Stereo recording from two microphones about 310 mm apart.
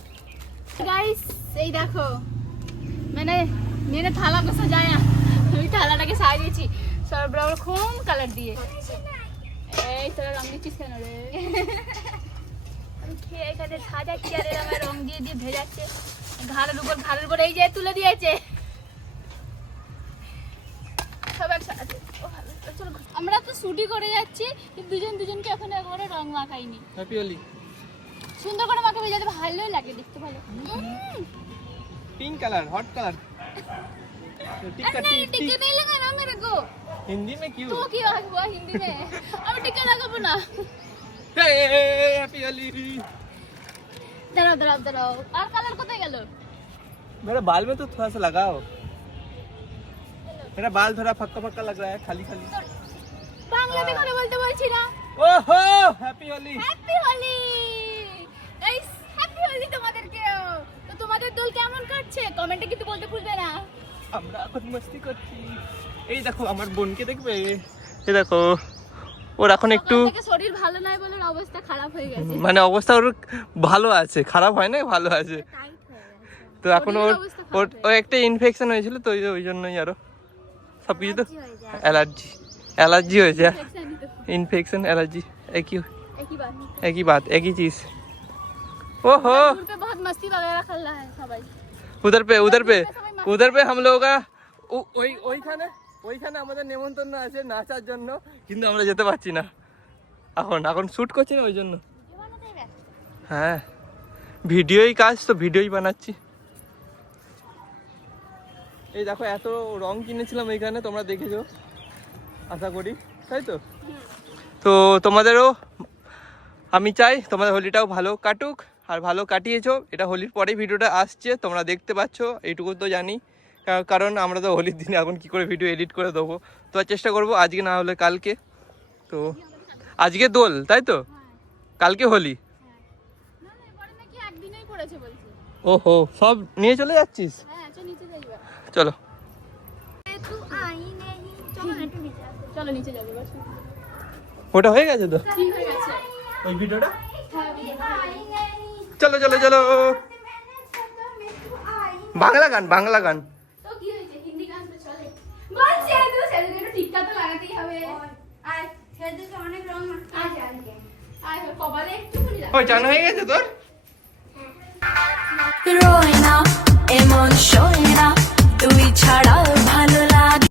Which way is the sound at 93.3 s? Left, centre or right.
Centre.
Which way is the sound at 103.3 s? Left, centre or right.
Centre.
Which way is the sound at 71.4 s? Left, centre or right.
Left.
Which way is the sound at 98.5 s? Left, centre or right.
Right.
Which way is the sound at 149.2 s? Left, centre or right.
Centre.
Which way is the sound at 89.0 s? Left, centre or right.
Centre.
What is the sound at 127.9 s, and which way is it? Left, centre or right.
Speech, centre.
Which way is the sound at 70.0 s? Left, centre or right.
Left.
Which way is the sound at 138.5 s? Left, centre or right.
Centre.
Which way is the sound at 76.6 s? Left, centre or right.
Centre.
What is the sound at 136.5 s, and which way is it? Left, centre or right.
Speech, centre.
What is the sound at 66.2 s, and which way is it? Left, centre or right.
Speech, centre.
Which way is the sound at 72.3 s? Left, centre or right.
Centre.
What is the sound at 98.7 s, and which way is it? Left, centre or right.
Speech, centre.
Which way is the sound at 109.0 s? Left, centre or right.
Centre.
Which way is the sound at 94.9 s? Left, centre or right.
Right.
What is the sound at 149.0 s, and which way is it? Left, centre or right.
Speech, centre.